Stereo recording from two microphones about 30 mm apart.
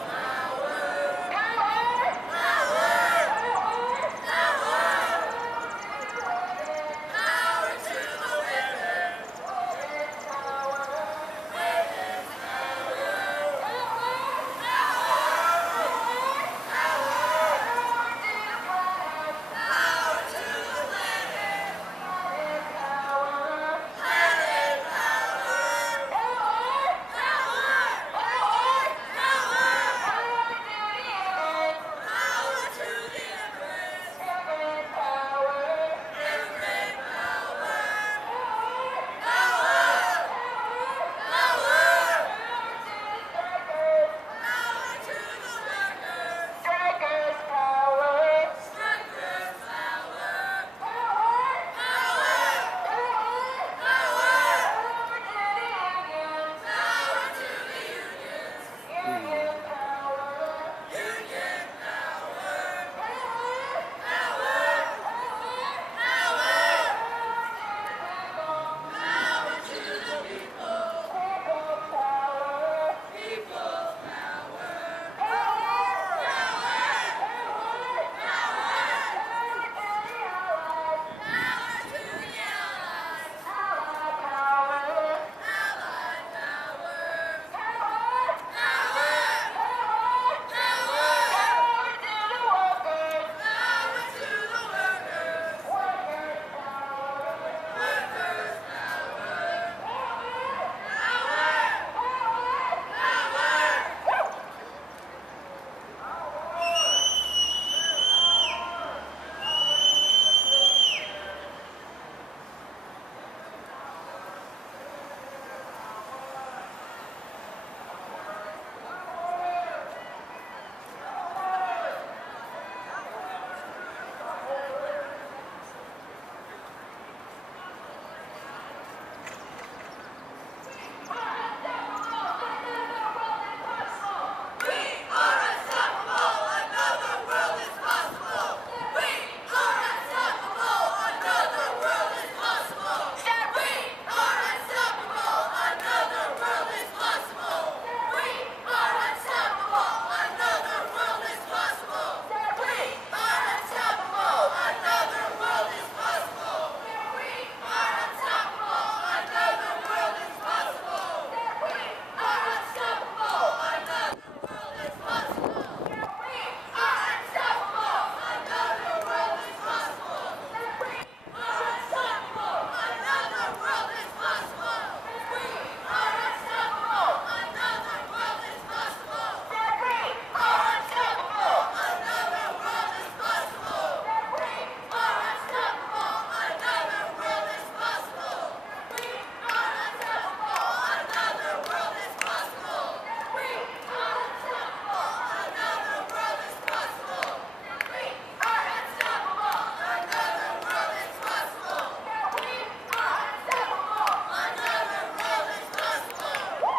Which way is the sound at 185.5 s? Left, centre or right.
Centre.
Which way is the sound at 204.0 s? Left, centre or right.
Centre.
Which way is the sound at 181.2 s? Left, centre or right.
Centre.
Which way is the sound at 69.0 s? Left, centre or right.
Right.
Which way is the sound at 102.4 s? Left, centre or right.
Left.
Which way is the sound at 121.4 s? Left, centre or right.
Left.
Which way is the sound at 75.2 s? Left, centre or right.
Right.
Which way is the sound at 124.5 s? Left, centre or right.
Centre.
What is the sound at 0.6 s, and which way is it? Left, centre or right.
Music, centre.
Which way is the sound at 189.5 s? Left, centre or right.
Centre.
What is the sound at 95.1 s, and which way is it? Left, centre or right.
Music, centre.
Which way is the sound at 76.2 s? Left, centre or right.
Right.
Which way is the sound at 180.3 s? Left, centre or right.
Centre.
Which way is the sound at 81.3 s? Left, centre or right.
Centre.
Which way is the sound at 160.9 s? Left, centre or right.
Centre.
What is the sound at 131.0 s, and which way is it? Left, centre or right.
Basketball bounce, centre.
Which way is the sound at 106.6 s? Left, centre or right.
Centre.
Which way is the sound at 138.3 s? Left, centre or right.
Centre.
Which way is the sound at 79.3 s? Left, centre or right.
Right.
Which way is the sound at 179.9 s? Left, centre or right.
Centre.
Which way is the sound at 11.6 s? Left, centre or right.
Centre.